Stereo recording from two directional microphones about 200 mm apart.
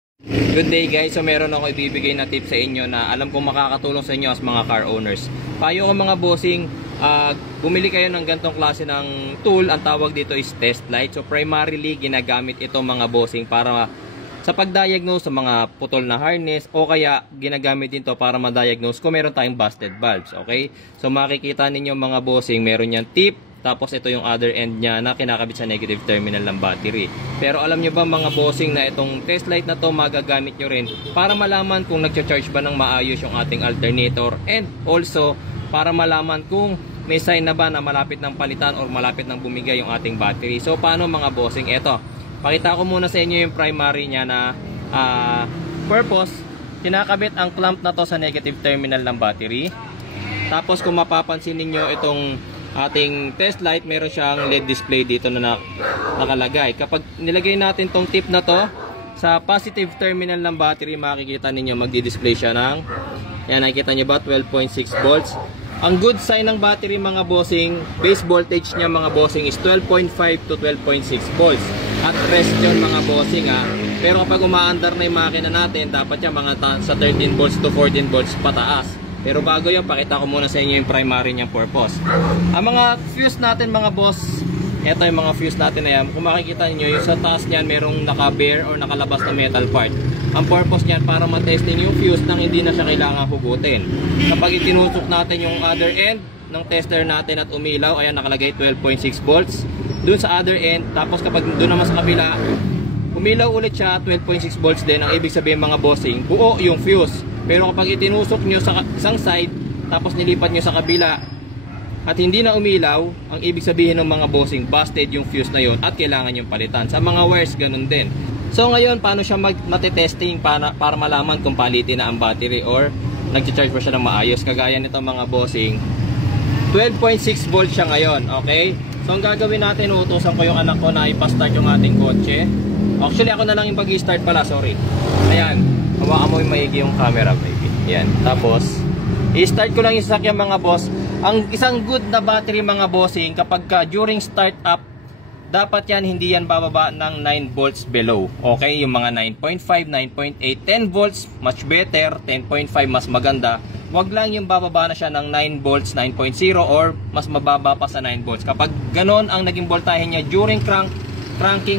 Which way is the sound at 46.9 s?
45° left (ahead or behind).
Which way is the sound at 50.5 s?
35° left (ahead or behind).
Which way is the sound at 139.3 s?
15° left (ahead or behind).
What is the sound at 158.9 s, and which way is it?
A man's voice, 35° left (ahead or behind).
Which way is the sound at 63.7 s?
25° left (ahead or behind).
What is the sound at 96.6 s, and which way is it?
Speech, 35° left (ahead or behind).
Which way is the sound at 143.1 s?
35° left (ahead or behind).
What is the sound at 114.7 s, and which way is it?
Speech, 40° left (ahead or behind).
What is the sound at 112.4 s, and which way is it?
Speech, 40° left (ahead or behind).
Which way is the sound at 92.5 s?
30° left (ahead or behind).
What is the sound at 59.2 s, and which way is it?
Speech, 50° left (ahead or behind).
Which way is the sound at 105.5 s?
40° left (ahead or behind).